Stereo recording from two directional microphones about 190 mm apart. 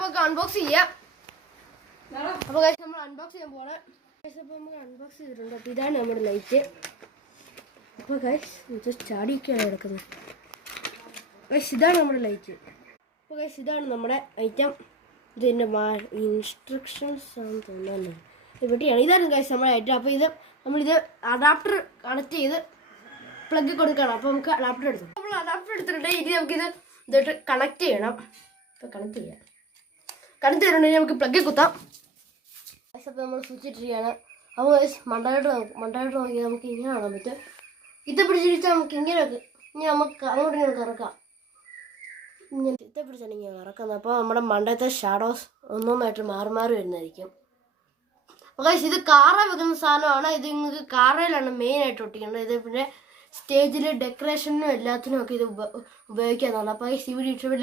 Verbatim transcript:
നമുക്ക് അൺബോക്സ് ചെയ്യാം. അപ്പോൾ ഗൈസ് നമ്മൾ അൺബോക്സ് ചെയ്യാൻ പോകണം. ഗൈസ് അപ്പോൾ നമുക്ക് അൺബോക്സ് ചെയ്തിട്ടുണ്ട്. അപ്പോൾ ഇതാണ് നമ്മുടെ ലൈറ്റ്. അപ്പോൾ ഗൈസ് ജസ്റ്റ് ചാടിയൊക്കെയാണ് കിടക്കുന്നത്. ഗൈസ് ഇതാണ് നമ്മുടെ ലൈറ്റ്. അപ്പോൾ ഗൈസ് ഇതാണ് നമ്മുടെ ഐറ്റം. ഇതിൻ്റെ മാ ഇൻസ്ട്രക്ഷൻസ് ആണ് തോന്നുന്നത്. ഇവിടെയാണ് ഇതാണ് ഗൈസ് നമ്മുടെ ഐറ്റം. അപ്പോൾ ഇത് നമ്മളിത് അഡാപ്റ്റർ കണക്ട് ചെയ്ത് പ്ലഗ് കൊടുക്കണം. അപ്പോൾ നമുക്ക് അഡാപ്റ്റർ എടുത്തു. നമ്മൾ അഡാപ്റ്റർ എടുത്തിട്ടുണ്ട്. ഇനി നമുക്കിത് ഇതോട്ട് കണക്ട് ചെയ്യണം. അപ്പോൾ കണക്ട് ചെയ്യാം. കണക്ട് ചെയ്തിട്ടുണ്ടെങ്കിൽ നമുക്ക് പ്ലഗ് കുത്താം. ഗൈസ് അപ്പോൾ നമ്മൾ സ്വിച്ച് ഇട്ടിരിക്കുകയാണ്. അപ്പോൾ ഗൈസ് മണ്ടായിട്ട് മണ്ടായിട്ട് നോക്കിയാൽ നമുക്ക് ഇങ്ങനെ കാണാൻ പറ്റും. ഇത് പിടിച്ചിരിച്ചാൽ നമുക്ക് ഇങ്ങനെ ഇനി നമുക്ക് അങ്ങോട്ട് ഇങ്ങനെ കറക്കാം. ഇങ്ങനെ ഇത്ത പിടിച്ചാണ് ഇങ്ങനെ കറക്കുന്നത്. അപ്പോൾ നമ്മുടെ മണ്ടത്തെ ഷാഡോസ് ഒന്നൊന്നായിട്ട് മാറി മാറി വരുന്നതായിരിക്കും. അപ്പോൾ ഗൈസ് ഇത് കാറ വെക്കുന്ന സാധനമാണ്. ഇത് നിങ്ങൾക്ക് കാറയിലാണ് മെയിനായിട്ട് ഒട്ടിക്കേണ്ടത്. ഇത് പിന്നെ സ്റ്റേജിൽ ഡെക്കറേഷനും എല്ലാത്തിനും ഒക്കെ ഇത് ഉപയോഗിക്കാവുന്നതാണ്. അപ്പോൾ ഗൈസ് ഈ വീഡിയോ ഇഷ്ടപ്പെട്ടില്ല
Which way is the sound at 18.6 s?
30° left (ahead or behind).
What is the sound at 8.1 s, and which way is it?
A woman's voice, 40° left (ahead or behind).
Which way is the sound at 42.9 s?
30° right (ahead or behind).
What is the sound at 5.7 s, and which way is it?
A woman's voice, 35° left (ahead or behind).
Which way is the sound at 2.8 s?
20° left (ahead or behind).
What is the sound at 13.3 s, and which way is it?
A woman's voice, 35° left (ahead or behind).